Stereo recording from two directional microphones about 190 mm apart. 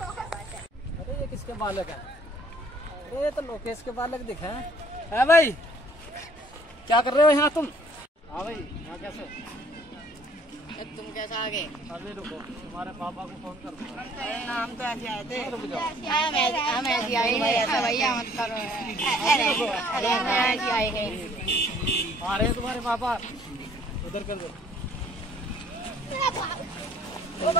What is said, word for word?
अरे ये किसके बालक हैं? अरे ये तो लोकेश के बालक दिखे हैं। है भाई, क्या कर रहे हो यहाँ तुम? हाँ भाई, यहाँ कैसे? तुम कैसे आ गए? अभी रुको, तुम्हारे पापा को फोन कर दो। हम तो ऐसे आए थे। रुक जाओ। हम ऐसे आए हैं भैया, मत करो। अरे ऐसे आए हैं। आ रहे हैं तुम्हारे पापा, उधर कर दो।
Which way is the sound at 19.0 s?
Centre (ahead or behind).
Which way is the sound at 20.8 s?
15° left (ahead or behind).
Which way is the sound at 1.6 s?
20° left (ahead or behind).